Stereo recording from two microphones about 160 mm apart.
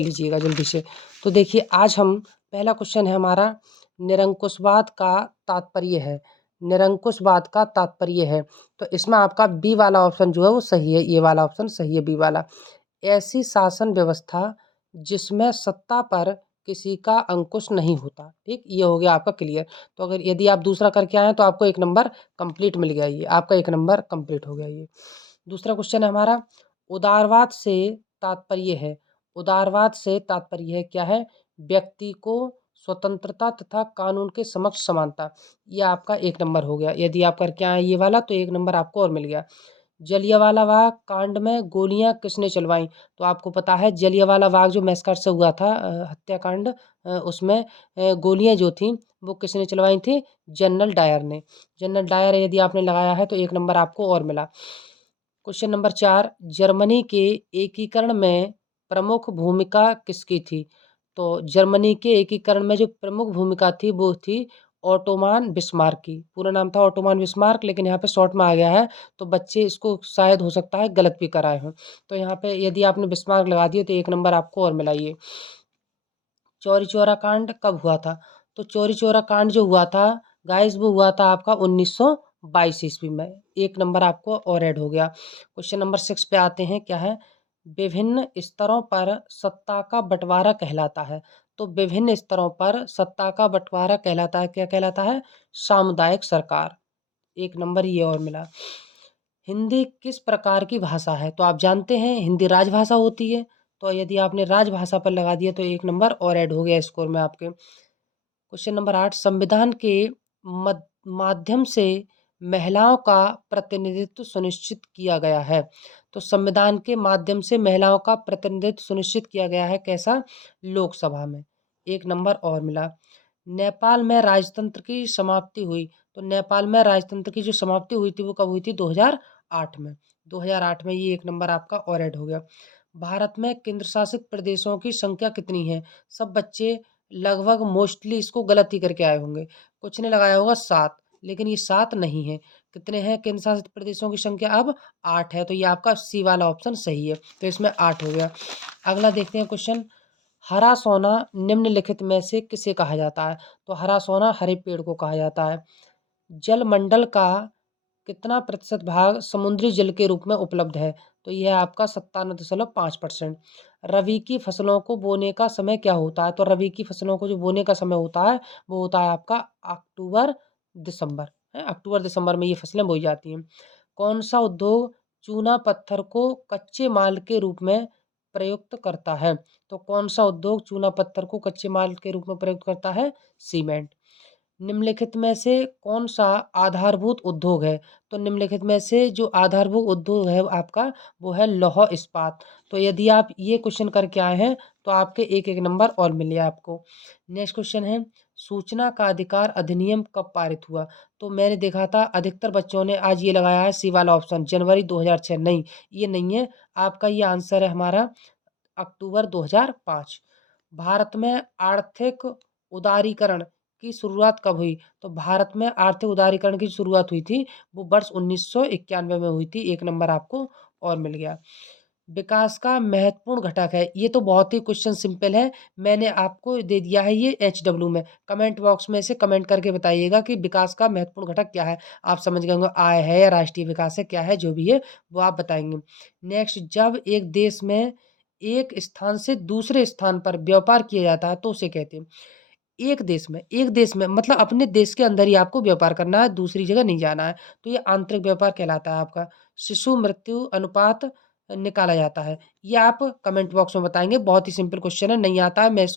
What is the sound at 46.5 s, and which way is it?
Speech, 40° left (ahead or behind).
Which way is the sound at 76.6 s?
40° left (ahead or behind).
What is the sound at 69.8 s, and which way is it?
Speech, 40° left (ahead or behind).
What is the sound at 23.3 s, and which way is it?
Speech, 30° left (ahead or behind).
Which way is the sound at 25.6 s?
35° left (ahead or behind).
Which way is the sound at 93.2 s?
45° left (ahead or behind).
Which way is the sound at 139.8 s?
55° left (ahead or behind).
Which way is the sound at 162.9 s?
40° left (ahead or behind).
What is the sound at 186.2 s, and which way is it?
Speech, 45° left (ahead or behind).